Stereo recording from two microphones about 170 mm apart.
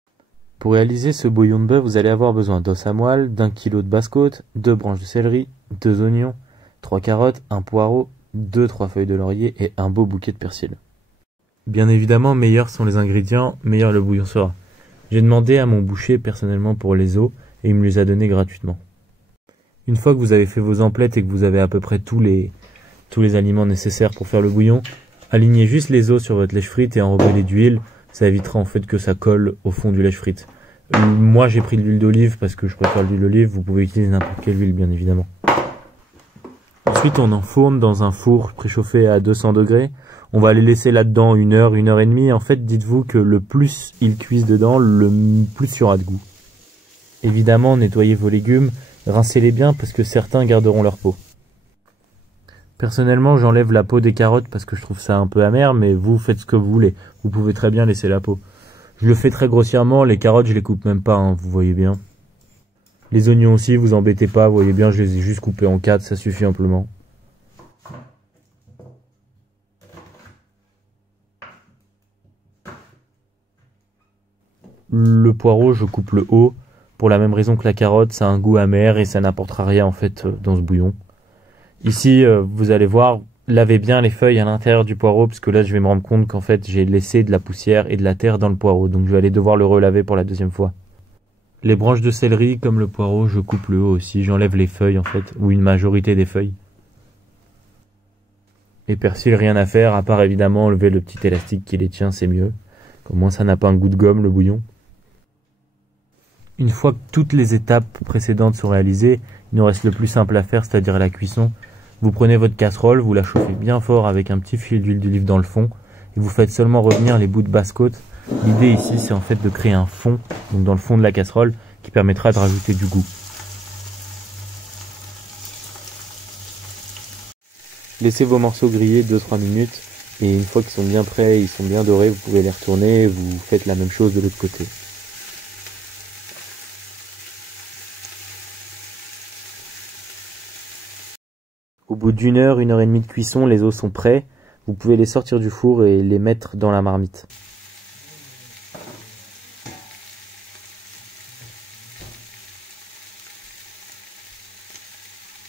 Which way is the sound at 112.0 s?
15° right (ahead or behind).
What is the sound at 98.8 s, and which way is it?
Speech, 20° right (ahead or behind).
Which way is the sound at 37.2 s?
20° right (ahead or behind).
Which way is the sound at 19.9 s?
25° right (ahead or behind).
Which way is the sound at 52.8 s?
25° right (ahead or behind).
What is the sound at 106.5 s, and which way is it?
Speech, 20° right (ahead or behind).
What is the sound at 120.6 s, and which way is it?
Speech, 15° right (ahead or behind).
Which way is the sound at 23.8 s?
20° right (ahead or behind).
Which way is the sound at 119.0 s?
10° right (ahead or behind).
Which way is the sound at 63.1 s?
25° right (ahead or behind).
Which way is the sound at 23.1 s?
10° right (ahead or behind).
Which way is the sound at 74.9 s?
15° right (ahead or behind).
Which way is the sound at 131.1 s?
35° right (ahead or behind).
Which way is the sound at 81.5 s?
10° right (ahead or behind).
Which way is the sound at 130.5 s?
25° right (ahead or behind).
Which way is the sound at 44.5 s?
25° right (ahead or behind).